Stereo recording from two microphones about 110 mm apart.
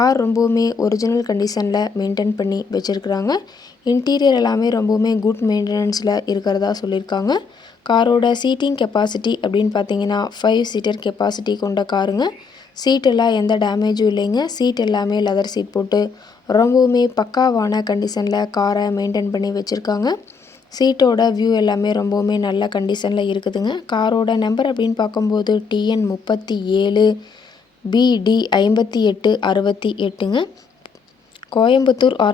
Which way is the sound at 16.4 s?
30° left (ahead or behind).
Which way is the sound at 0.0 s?
30° left (ahead or behind).